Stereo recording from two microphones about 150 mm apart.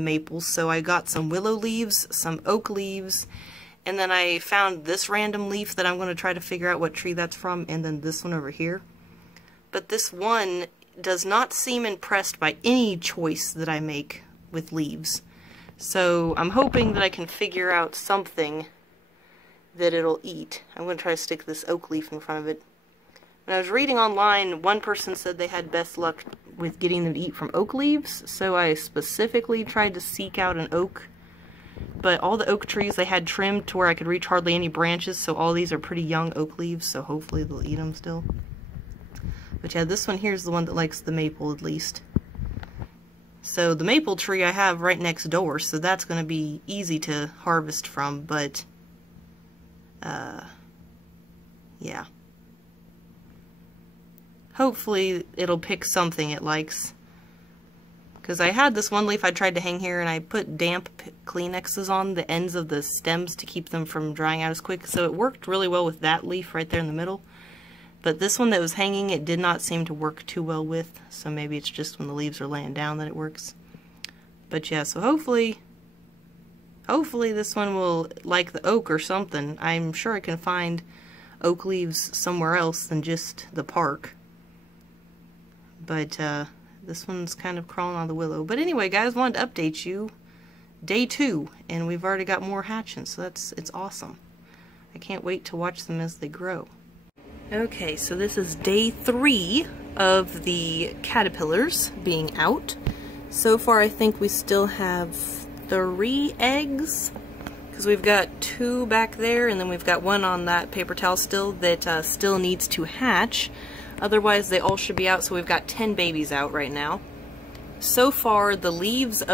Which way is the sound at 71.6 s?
Centre (ahead or behind).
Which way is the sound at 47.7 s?
5° right (ahead or behind).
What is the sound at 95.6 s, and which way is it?
Speech, 5° right (ahead or behind).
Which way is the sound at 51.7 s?
5° right (ahead or behind).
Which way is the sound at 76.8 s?
5° right (ahead or behind).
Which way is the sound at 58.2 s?
5° right (ahead or behind).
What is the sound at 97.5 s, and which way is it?
Speech, 10° left (ahead or behind).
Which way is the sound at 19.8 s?
20° right (ahead or behind).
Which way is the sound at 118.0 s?
5° left (ahead or behind).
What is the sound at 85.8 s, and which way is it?
Speech, 5° right (ahead or behind).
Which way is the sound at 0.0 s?
Centre (ahead or behind).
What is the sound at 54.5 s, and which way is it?
A woman's voice, 5° right (ahead or behind).